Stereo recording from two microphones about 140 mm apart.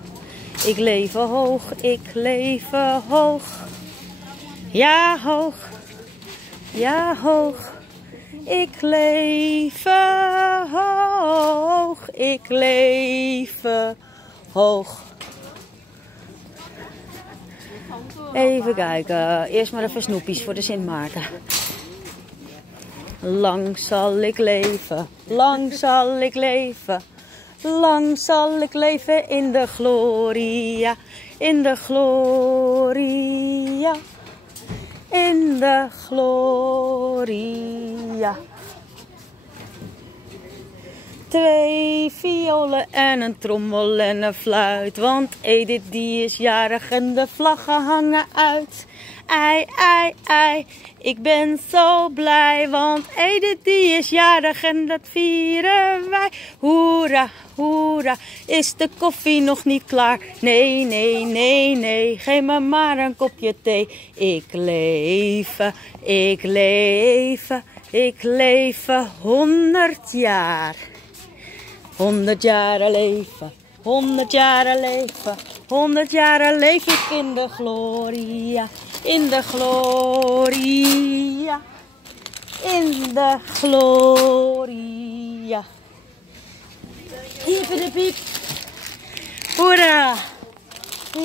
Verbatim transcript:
Ik leven hoog, ik leven hoog. Ja, hoog. Ja, hoog. Ik leven hoog. Ik leven hoog. Even kijken. Eerst maar even snoepjes voor de Sint Maarten. Lang zal ik leven. Lang zal ik leven. Lang zal ik leven in de gloria. In de gloria. In de gloria. Twee violen en een trommel en een fluit. Want Edith die is jarig en de vlaggen hangen uit. Ei, ei, ei, ik ben zo blij. Want Edith die is jarig en dat vieren wij. Hoera, hoera, is de koffie nog niet klaar? Nee, nee, nee, nee, geef me maar een kopje thee. Ik leven, ik leven, ik leven honderd jaar. Honderd jaren leven, honderd jaren leven, honderd jaren leef ik in de gloria, in de gloria, in de gloria. Hiep de piep, hoera!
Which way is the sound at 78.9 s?
40° left (ahead or behind).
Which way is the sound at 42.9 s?
10° left (ahead or behind).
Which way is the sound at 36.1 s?
30° left (ahead or behind).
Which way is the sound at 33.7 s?
30° left (ahead or behind).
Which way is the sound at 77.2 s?
35° left (ahead or behind).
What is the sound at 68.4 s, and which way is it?
Speech, 10° left (ahead or behind).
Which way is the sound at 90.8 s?
45° left (ahead or behind).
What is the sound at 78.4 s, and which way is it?
Speech, 60° left (ahead or behind).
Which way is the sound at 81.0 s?
15° left (ahead or behind).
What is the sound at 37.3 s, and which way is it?
Music, 10° right (ahead or behind).